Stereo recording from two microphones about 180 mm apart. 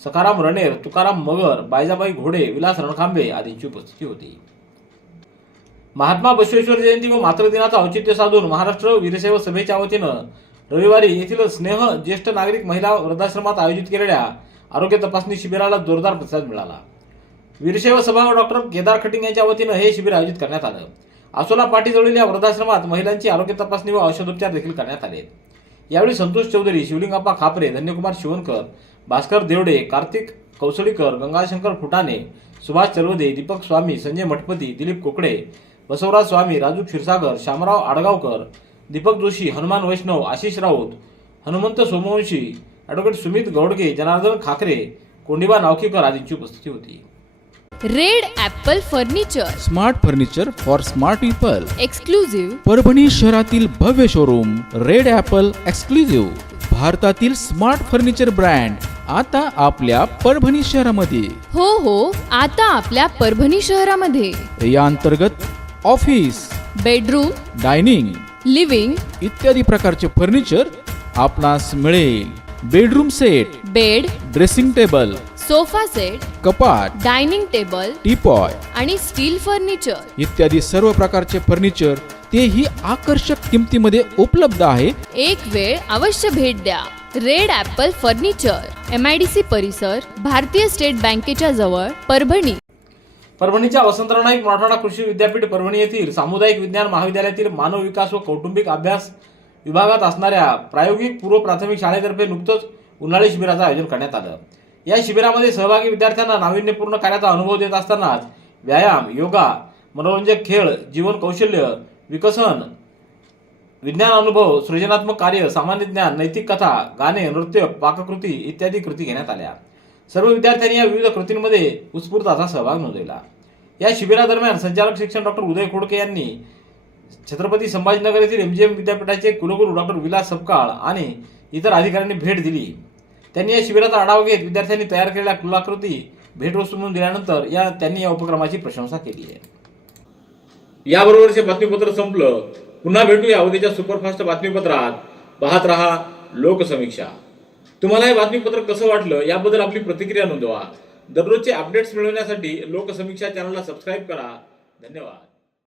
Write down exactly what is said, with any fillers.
सखाराम रणेर, तुकाराम मगर, बायजाबाई घोडे, विलास रणखांबे आदींची उपस्थिती होती. महात्मा बसवेश्वर जयंती व मातृदिनाचा औचित्य साधून महाराष्ट्र वीरशैव सभेच्या वतीनं रविवारी येथील स्नेह ज्येष्ठ नागरिक महिला वृद्धाश्रमात आयोजित केलेल्या आरोग्य तपासणी शिबिराला जोरदार प्रतिसाद मिळाला. वीरशैव सभा डॉक्टर केदार खटिंग यांच्या वतीनं हे शिबिर आयोजित करण्यात आलं. आसोला पाटीजवळील या वृद्धाश्रमात महिलांची आरोग्य तपासणी व औषधोपचार देखील करण्यात आले. यावेळी संतोष चौधरी, शिवलिंगाप्पा खापरे, धन्यकुमार शिवनकर, भास्कर देवडे, कार्तिक कौसळीकर, गंगाशंकर फुटाणे, सुभाष चलवदे, दीपक स्वामी, संजय मठपती, दिलीप कोकडे, बसवराज स्वामी, राजू क्षीरसागर, शामराव आडगावकर, दीपक जोशी, हनुमान वैष्णव, आशिष राऊत, हनुमंत सोमवंशी, ॲडव्होकेट सुमित गौडगे, जनार्दन खाकरे, कोंडिबा नावकीकर आदींची उपस्थिती होती. Red Apple furniture, smart furniture for smart people, exclusive Parbhani शहरातील भव्य शोरूम रेड ॲपल एक्सक्लुझिव्ह, भारतातील स्मार्ट फर्निचर ब्रँड आता आपल्या परभणी शहरामध्ये. हो हो आता आपल्या परभणी शहरामध्ये. या अंतर्गत ऑफिस, बेडरूम, डायनिंग, लिव्हिंग इत्यादी प्रकारचे फर्निचर आपणास मिळेल. Bedroom set, bed, dressing table, sofa set, कपाट, डायनिंग टेबल, टीपॉय आणि स्टील फर्निचर इत्यादी सर्व प्रकारचे फर्निचर तेही आकर्षक किमतीमध्ये उपलब्ध आहे. एक वेळ अवश्य भेट द्या. Red Apple furniture, M I D C परिसर, भारतीय स्टेट बँकेच्या जवळ, परभणी. परभणीच्या वसंतराव नाईक मराठवाडा कृषी विद्यापीठ परभणी येथील सामुदायिक विज्ञान महाविद्यालयातील मानव विकास व कौटुंबिक अभ्यास विभागात असणाऱ्या प्रायोगिक पूर्व प्राथमिक शाळेतर्फे नुकतंच उन्हाळी शिबिराचं आयोजन करण्यात आलं. या शिबिरामध्ये सहभागी विद्यार्थ्यांना नाविन्यपूर्ण कार्याचा अनुभव देत असतानाच व्यायाम, योगा, मनोरंजक खेळ, जीवन कौशल्य विकसन, विज्ञान अनुभव, सृजनात्मक कार्य, सामान्य ज्ञान, नैतिक कथा, गाणे, नृत्य, पाककृती इत्यादी कृती घेण्यात आल्या. सर्व विद्यार्थ्यांनी या विविध कृतींमध्ये उत्स्फूर्त असा सहभाग नोंदवला. या शिबिरादरम्यान संचालक शिक्षण डॉक्टर उदय खोडके यांनी छत्रपती संभाजीनगर येथील एम जी एम विद्यापीठाचे कुलगुरू डॉक्टर विलास सपकाळ आणि इतर अधिकाऱ्यांनी भेट दिली. त्यांनी या शिबिराचा आढावा घेत विद्यार्थ्यांनी तयार केलेल्या कलाकृती भेटवस्तू म्हणून दिल्यानंतर या त्यांनी या उपक्रमाची प्रशंसा केली आहे. याबरोबरचे बातमीपत्र संपलं. पुन्हा भेटूया उद्याच्या सुपरफास्ट बातमीपत्रात. पाहत रहा लोकसमीक्षा. तुम्हाला हे बातमीपत्र कसं वाटलं याबद्दल आपली प्रतिक्रिया नोंदवा. दररोजचे अपडेट्स मिळवण्यासाठी लोकसमीक्षा चॅनलला सबस्क्राईब करा. धन्यवाद.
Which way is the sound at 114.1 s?
15° right (ahead or behind).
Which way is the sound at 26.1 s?
60° right (ahead or behind).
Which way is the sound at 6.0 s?
15° right (ahead or behind).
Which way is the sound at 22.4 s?
15° right (ahead or behind).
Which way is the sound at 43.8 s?
15° right (ahead or behind).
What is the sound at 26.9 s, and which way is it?
Speech, 15° right (ahead or behind).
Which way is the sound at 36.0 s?
15° right (ahead or behind).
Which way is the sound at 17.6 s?
15° right (ahead or behind).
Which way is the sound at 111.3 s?
15° right (ahead or behind).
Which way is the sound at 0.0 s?
15° right (ahead or behind).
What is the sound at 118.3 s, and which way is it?
Speech, 15° right (ahead or behind).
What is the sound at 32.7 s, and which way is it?
Speech, 15° right (ahead or behind).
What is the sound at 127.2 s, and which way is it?
Speech, 15° right (ahead or behind).